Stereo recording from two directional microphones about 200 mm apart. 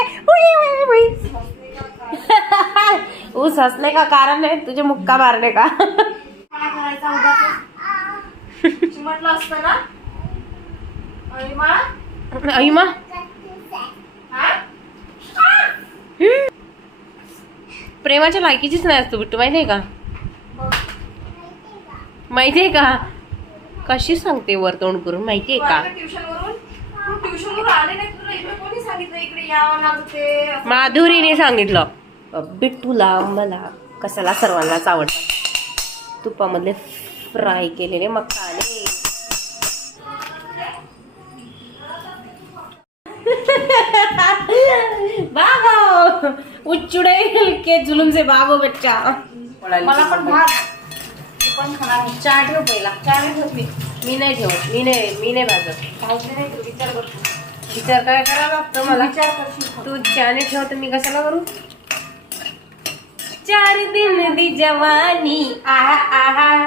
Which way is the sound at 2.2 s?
25° right (ahead or behind).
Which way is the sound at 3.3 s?
10° right (ahead or behind).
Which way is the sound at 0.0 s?
10° right (ahead or behind).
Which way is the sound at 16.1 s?
Centre (ahead or behind).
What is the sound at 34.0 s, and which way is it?
A woman's voice, 10° right (ahead or behind).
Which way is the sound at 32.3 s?
25° right (ahead or behind).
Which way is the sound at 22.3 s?
5° right (ahead or behind).